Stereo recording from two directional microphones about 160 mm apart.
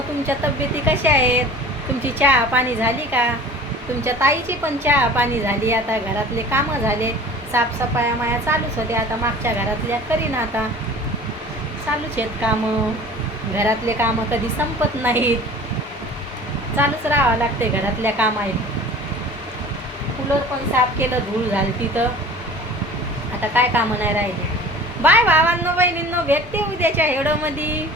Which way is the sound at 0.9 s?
15° right (ahead or behind).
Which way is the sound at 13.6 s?
15° right (ahead or behind).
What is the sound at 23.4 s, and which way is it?
A woman's voice, 15° right (ahead or behind).